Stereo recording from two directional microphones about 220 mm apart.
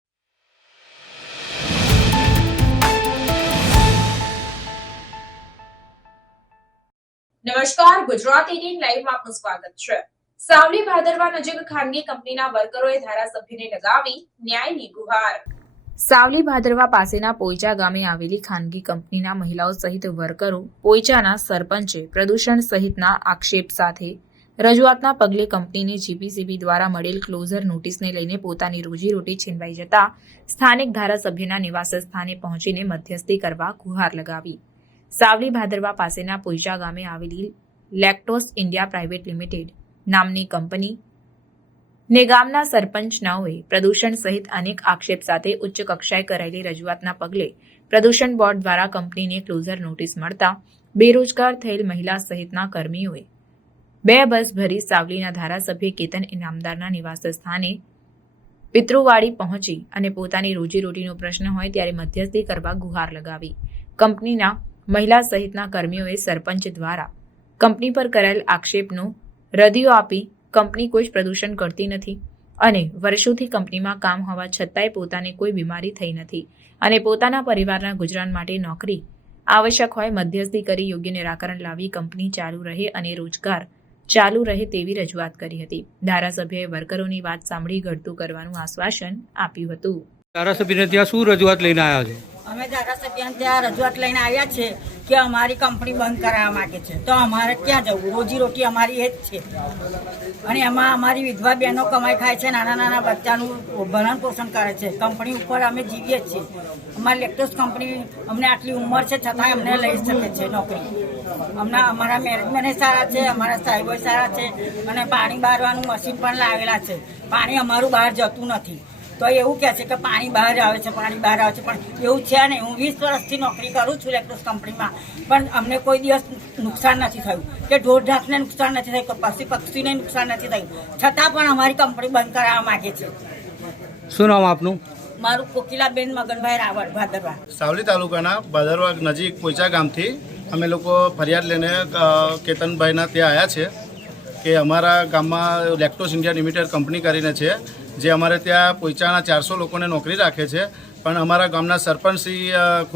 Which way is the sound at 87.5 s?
10° right (ahead or behind).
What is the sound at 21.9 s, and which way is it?
Speech, 15° right (ahead or behind).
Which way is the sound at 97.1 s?
5° right (ahead or behind).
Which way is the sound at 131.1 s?
5° right (ahead or behind).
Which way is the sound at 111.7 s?
5° right (ahead or behind).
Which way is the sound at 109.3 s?
5° right (ahead or behind).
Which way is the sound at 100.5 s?
5° right (ahead or behind).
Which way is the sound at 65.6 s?
10° right (ahead or behind).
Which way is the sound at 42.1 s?
10° right (ahead or behind).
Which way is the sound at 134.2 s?
Centre (ahead or behind).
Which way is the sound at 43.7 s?
10° right (ahead or behind).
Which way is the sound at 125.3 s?
5° right (ahead or behind).